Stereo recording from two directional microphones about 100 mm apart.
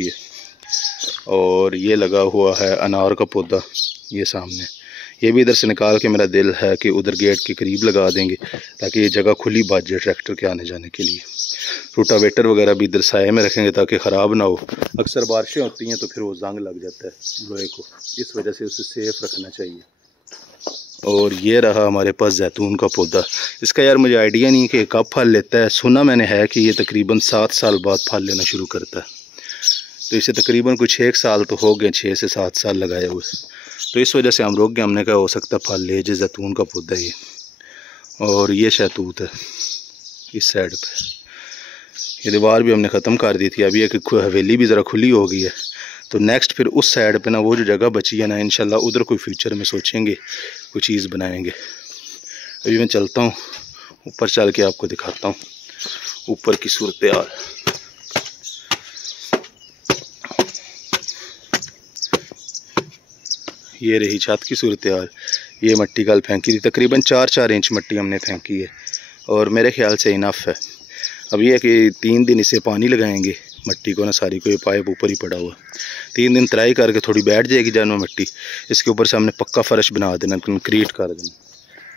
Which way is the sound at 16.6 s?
10° right (ahead or behind).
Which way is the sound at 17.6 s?
35° right (ahead or behind).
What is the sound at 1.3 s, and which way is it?
Speech, 5° right (ahead or behind).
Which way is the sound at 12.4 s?
10° left (ahead or behind).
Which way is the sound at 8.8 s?
5° left (ahead or behind).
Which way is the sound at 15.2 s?
20° right (ahead or behind).